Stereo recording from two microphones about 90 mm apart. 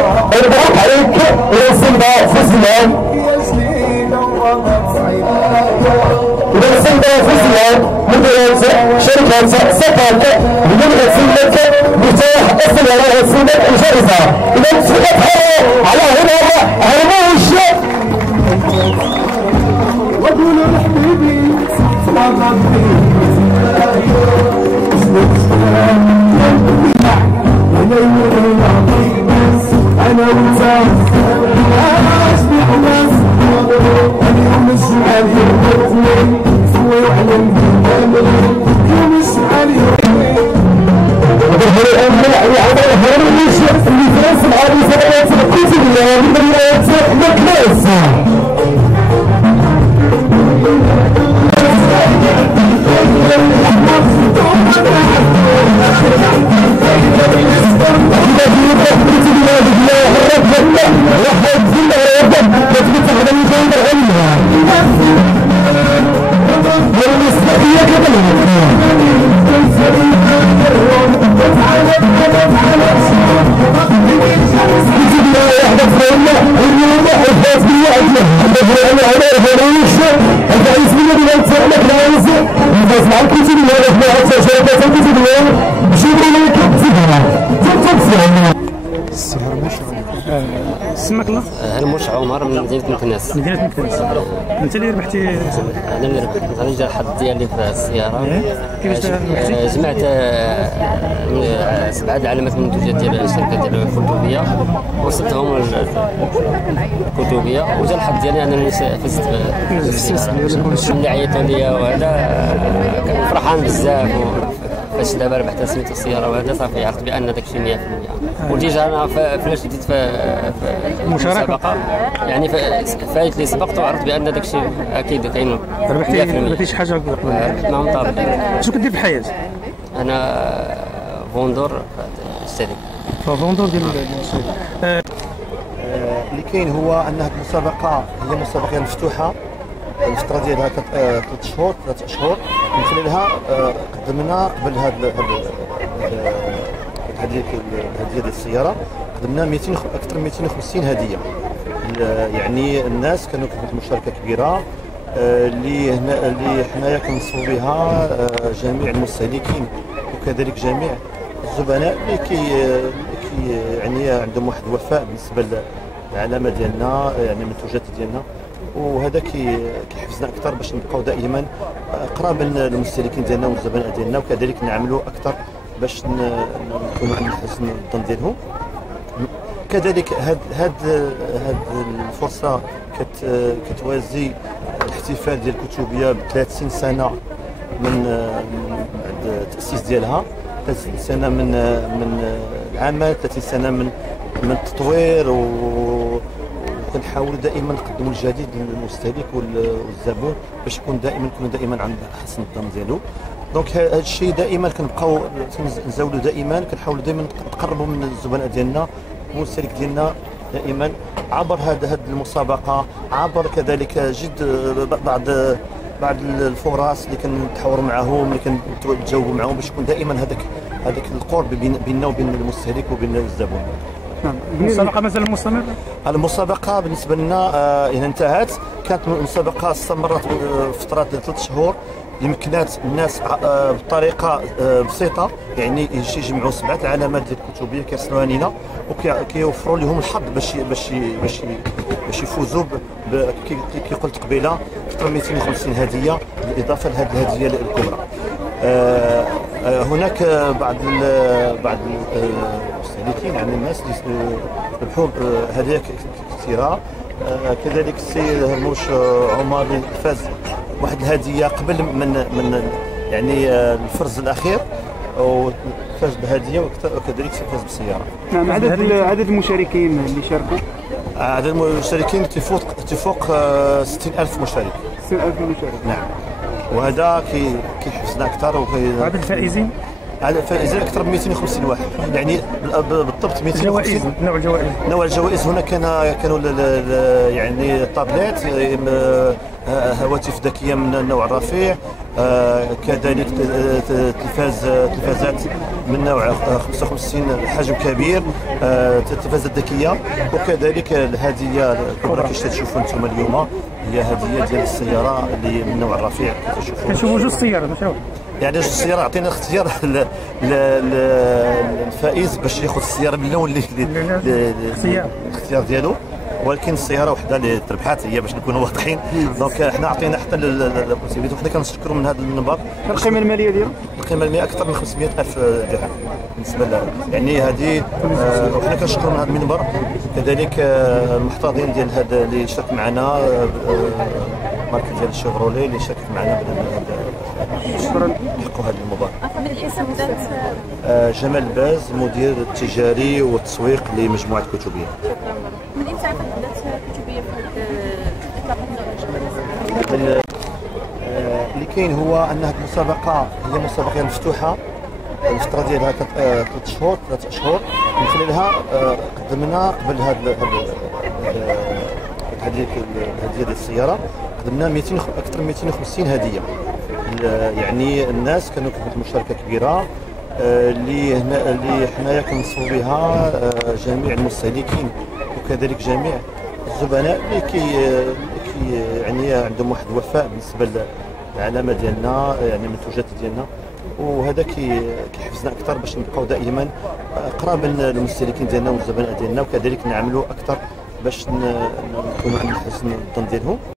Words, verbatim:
مبروك عليك يا سيدة فوزيان، يا سيدة فوزيان مديرة شركة سكات من غسيلة مفتاح أصل على غسيلة الجائزة. إذا تفتحها على هنا هرموش وقولوا لحبيبي أنا وأنت عاش بحماس اليوم الشعال يربطني سوى يعلم اليوم الشعال يربطني اللي فاس العريسة بنات الكوفي من بنات مكناس اسمك الله؟ أنا مرشح عمر من مدينة مكناس. مدينة مكناس. أنت اللي ربحتي؟ أنا اللي ربحت، أنا جا حد ديالي في السيارة. كيفاش ربحتي؟ جمعت سبعة العلامات من المنتوجات ديال الشركة ديال الكتبية وصلتهم الكتبية وجا الحد ديالي أنا اللي فزت في السيارة. اللي عيطوا لي وهذا كان فرحان بزاف. فاش دابا ربحت سميتو السياره وهذا صافي عرفت بان داك الشيء مية بالمية. وديجا انا فاش بديت في المسابقه يعني فايت لي سبقت وعرفت بان داك الشيء اكيد كاين. ربحتي ربحتي شي حاجه؟ ربحت معهم طابق. شنو كدير في الحياه؟ انا فوندور الشركه. فوندور ديال الشركه. اللي كاين هو ان هذه المسابقه هي مسابقه مفتوحه الفتره ديالها ثلاث شهور ثلاث اشهر من خلالها قدمنا قبل هذا هذه الهديه ديال السياره قدمنا مئتين اكثر من مئتين وخمسين هديه. يعني الناس كانوا كتبت مشاركه كبيره اللي هنا اللي حنايا كنصفوا بها جميع المستهلكين وكذلك جميع الزبناء اللي كي يعني عندهم واحد الوفاء بالنسبه للعلامه ديالنا يعني المنتوجات ديالنا. وهذا كيحفزنا اكثر باش نبقاو دائما قرابين للمستهلكين ديالنا والزبناء ديالنا وكذلك نعملوا اكثر باش نكونوا عند حسن الظن ديالهم. كذلك هاد هاد هاد الفرصه كت كتوازي الاحتفال ديال الكتبيه ب ثلاثين سنه من التاسيس ديالها، ثلاثين سنه من من العمل، ثلاثين سنه من من التطوير و كنحاولوا دائما نقدموا الجديد للمستهلك والزبون باش يكون دائما يكون دائما عند حسن الظن ديالو. دونك هذا الشيء دائما كنبقاو نزاولوا دائما كنحاولوا دائما نقربوا من الزبناء ديالنا المشترك ديالنا دائما عبر هذا هذه المسابقه، عبر كذلك جد بعض بعض الفرص اللي كنتحاوروا معهم، اللي كنتجاوبوا معهم باش يكون دائما هذاك هذاك القرب بيننا وبين المستهلك وبين الزبون. نعم. المسابقه مازال مستمره؟ المسابقه بالنسبه لنا آه انتهت. كانت المسابقه استمرت فتره ثلاث شهور اللي مكنات الناس آه بطريقه آه بسيطه، يعني يجمعوا سبعه العلامات ديال الكتبيه كيرسلوها لينا وكيوفروا لهم الحظ باش باش باش باش يفوزوا كي قلت قبيله اكثر من مئتين وخمسين هديه بالاضافه لهذه الهديه الكبرى. آه هناك بعض بعض المستهلكين عن الناس اللي ربحوا هدايا كثيره. آه كذلك السيد هرموش عمر فاز واحد الهديه قبل من من يعني الفرز الاخير وفاز بهديه وكذلك فاز بسياره. نعم. عدد عدد المشاركين اللي شاركوا؟ عدد المشاركين تفوق تفوق ستين ألف مشارك. ستين ألف مشارك. نعم. وهذا كي كيحفزنا اكثر. وعدد الفائزين؟ عدد الفائزين اكثر من مئتين وخمسين واحد، يعني بالضبط مئتين وخمسين. نوع الجوائز؟ نوع الجوائز هنا كان كانوا يعني طابلات، هواتف ذكيه من النوع الرفيع، كذلك تلفاز تلفازات من نوع خمسة وخمسين حجم كبير، تلفازات ذكيه، وكذلك الهديه الكبرى كيش تشوفوا انتم اليوم هي هديه ديال السياره اللي من النوع الرفيع. كتشوفوا كنشوفوا جوج سيارات ماشي واحد، يعني جوج سيارات. عطينا اختيار للفائز باش ياخذ السياره باللون اللي الاختيار ديالو، ولكن السياره وحده اللي تربحات هي باش نكونوا واضحين. دونك حنا عطينا حتى للبوسيبيتي، وحنا كنشكروا من هذا المنبر. القيمه الماليه ديالو؟ القيمه الماليه اكثر من خمسمئة ألف درهم بالنسبه لها، يعني هذه آه وحنا كنشكروا من هذا المنبر كذلك آه المحتضنين ديال هذا اللي شارك معنا، آه ماركه ديال الشيفرولي اللي شاركت معنا شكرا نحققوا هذه المباراه. من الحسابات آه جمال باز مدير التجاري والتسويق لمجموعه كتبيه. من امتى بدات كتبيه في هذا اللي كاين هو ان هذه المسابقه هي مسابقه مفتوحه، الفتره ديالها ثلاث شهور ثلاث اشهر، من خلالها قدمنا قبل هذا هذه الهديه ديال السياره قدمنا مئتين اكثر من مئتين وخمسين هديه، يعني الناس كانوا كانت مشاركه كبيره اللي هنا اللي حنايا كنصوا بها جميع المستهلكين وكذلك جميع الزبناء اللي كي كي يعني عندهم واحد الوفاء بالنسبه للعلامه ديالنا، يعني المنتوجات ديالنا، وهذا كي كيحفزنا اكثر باش نبقاو دائما قراب للمستهلكين ديالنا والزبناء ديالنا، وكذلك نعملوا اكثر باش نكونوا عند حسن الظن ديالهم.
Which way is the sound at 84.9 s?
10° right (ahead or behind).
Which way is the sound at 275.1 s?
25° right (ahead or behind).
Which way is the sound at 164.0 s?
Centre (ahead or behind).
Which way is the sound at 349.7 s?
15° right (ahead or behind).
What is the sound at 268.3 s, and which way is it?
Speech, 25° right (ahead or behind).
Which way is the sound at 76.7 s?
10° right (ahead or behind).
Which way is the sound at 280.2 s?
Centre (ahead or behind).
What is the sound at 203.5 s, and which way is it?
Speech, centre (ahead or behind).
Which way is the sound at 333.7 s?
10° right (ahead or behind).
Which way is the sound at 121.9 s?
25° right (ahead or behind).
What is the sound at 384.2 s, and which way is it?
Speech, centre (ahead or behind).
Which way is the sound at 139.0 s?
Centre (ahead or behind).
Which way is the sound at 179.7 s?
Centre (ahead or behind).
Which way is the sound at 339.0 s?
20° right (ahead or behind).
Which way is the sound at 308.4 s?
Centre (ahead or behind).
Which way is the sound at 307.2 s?
30° left (ahead or behind).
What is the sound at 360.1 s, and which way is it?
Speech, 35° right (ahead or behind).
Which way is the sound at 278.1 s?
5° right (ahead or behind).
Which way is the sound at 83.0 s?
10° right (ahead or behind).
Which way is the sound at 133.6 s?
15° right (ahead or behind).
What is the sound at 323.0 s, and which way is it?
A man's voice, 30° right (ahead or behind).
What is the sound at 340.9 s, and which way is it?
Speech, centre (ahead or behind).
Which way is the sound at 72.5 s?
20° right (ahead or behind).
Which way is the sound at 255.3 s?
Centre (ahead or behind).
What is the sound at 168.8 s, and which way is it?
Speech, centre (ahead or behind).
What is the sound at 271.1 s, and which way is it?
Speech, centre (ahead or behind).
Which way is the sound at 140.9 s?
30° right (ahead or behind).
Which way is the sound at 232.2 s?
Centre (ahead or behind).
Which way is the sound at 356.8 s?
25° right (ahead or behind).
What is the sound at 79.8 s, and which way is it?
Music, 20° right (ahead or behind).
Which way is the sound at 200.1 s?
Centre (ahead or behind).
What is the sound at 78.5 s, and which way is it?
Music, 5° right (ahead or behind).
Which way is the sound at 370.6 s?
5° left (ahead or behind).